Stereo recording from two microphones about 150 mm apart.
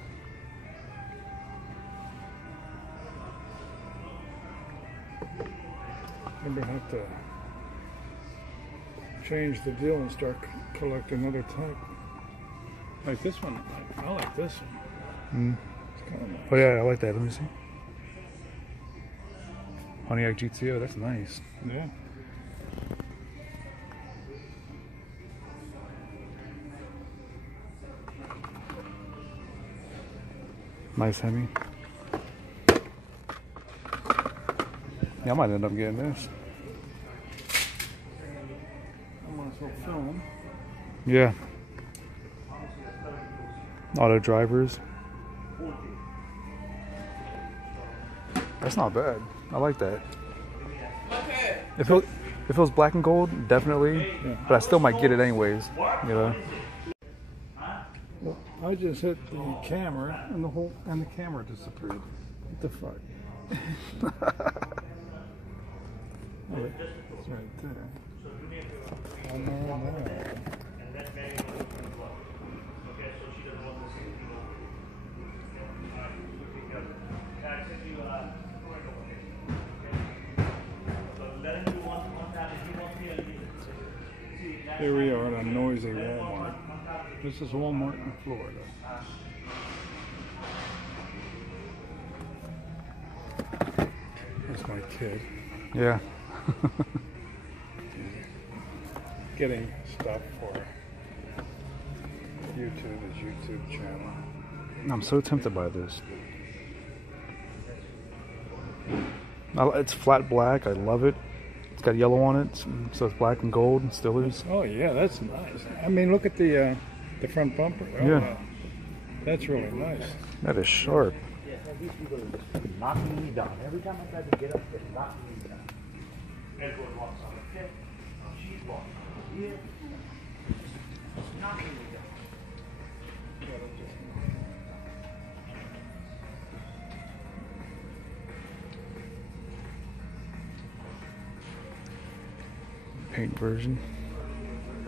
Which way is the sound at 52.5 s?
15° right (ahead or behind).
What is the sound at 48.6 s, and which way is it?
Speech, centre (ahead or behind).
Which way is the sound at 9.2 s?
90° right.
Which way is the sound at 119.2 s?
80° right.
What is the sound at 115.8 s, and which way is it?
Speech, 65° right (ahead or behind).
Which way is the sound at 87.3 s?
35° right (ahead or behind).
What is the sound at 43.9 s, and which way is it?
Speech, 20° right (ahead or behind).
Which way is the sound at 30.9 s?
15° right (ahead or behind).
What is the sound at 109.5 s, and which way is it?
Speech, 10° right (ahead or behind).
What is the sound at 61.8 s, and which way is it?
Speech, 30° right (ahead or behind).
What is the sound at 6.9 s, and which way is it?
Speech, 70° right (ahead or behind).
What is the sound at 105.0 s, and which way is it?
Speech, 10° right (ahead or behind).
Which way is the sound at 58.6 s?
40° right (ahead or behind).